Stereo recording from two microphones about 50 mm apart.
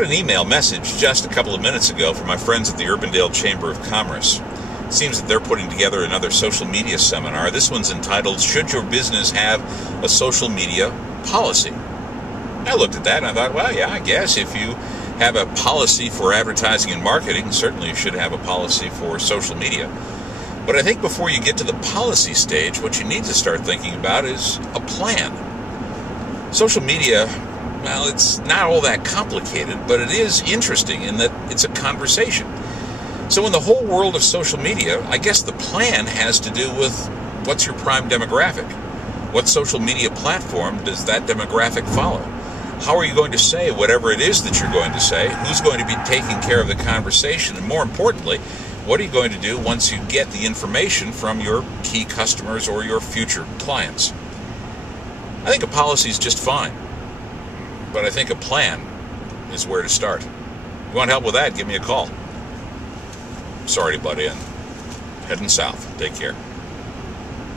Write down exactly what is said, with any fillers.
An email message just a couple of minutes ago from my friends at the Urbandale Chamber of Commerce. It seems that they're putting together another social media seminar. This one's entitled, Should Your Business Have a Social Media Policy? I looked at that and I thought, well, yeah, I guess if you have a policy for advertising and marketing, certainly you should have a policy for social media. But I think before you get to the policy stage, what you need to start thinking about is a plan. Social media, well, it's not all that complicated, but it is interesting in that it's a conversation. So in the whole world of social media, I guess the plan has to do with what's your prime demographic? What social media platform does that demographic follow? How are you going to say whatever it is that you're going to say? Who's going to be taking care of the conversation? And more importantly, what are you going to do once you get the information from your key customers or your future clients? I think a policy is just fine. But I think a plan is where to start. If you want help with that, give me a call. Sorry to butt in. Heading south. Take care.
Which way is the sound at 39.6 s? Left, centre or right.
Centre.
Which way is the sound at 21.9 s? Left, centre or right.
Centre.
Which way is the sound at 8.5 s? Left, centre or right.
Centre.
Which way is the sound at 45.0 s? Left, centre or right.
Centre.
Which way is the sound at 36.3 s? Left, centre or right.
Centre.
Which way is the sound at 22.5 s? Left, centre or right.
Centre.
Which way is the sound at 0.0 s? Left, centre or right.
Centre.